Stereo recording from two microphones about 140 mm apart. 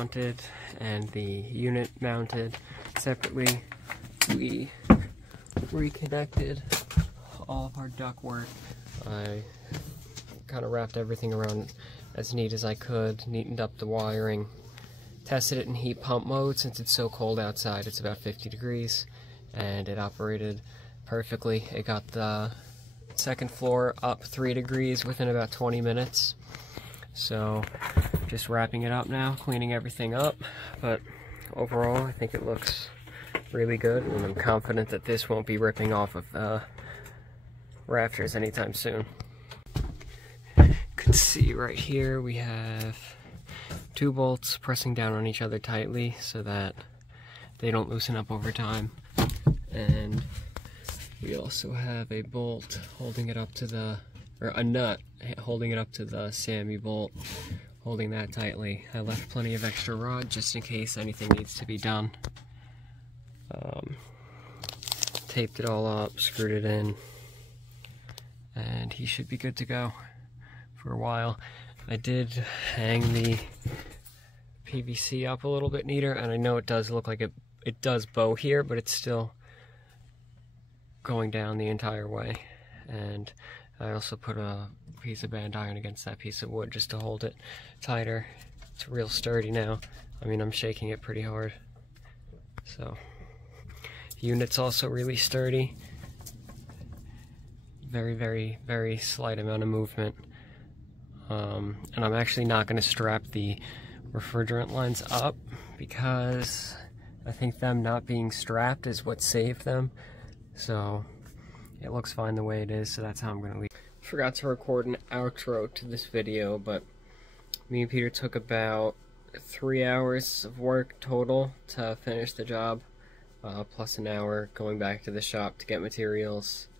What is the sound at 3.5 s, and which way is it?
Shuffling cards, 25° right (ahead or behind).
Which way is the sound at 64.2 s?
15° right (ahead or behind).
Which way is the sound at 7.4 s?
10° right (ahead or behind).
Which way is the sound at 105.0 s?
Centre (ahead or behind).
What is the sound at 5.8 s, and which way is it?
Speech, 20° left (ahead or behind).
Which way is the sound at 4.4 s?
35° right (ahead or behind).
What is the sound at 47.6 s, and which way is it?
Speech, centre (ahead or behind).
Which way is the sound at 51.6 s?
15° right (ahead or behind).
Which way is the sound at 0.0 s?
15° right (ahead or behind).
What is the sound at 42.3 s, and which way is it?
Speech, 5° left (ahead or behind).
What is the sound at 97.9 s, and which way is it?
Speech, 10° right (ahead or behind).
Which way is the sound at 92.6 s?
5° left (ahead or behind).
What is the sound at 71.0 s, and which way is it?
Speech, 10° right (ahead or behind).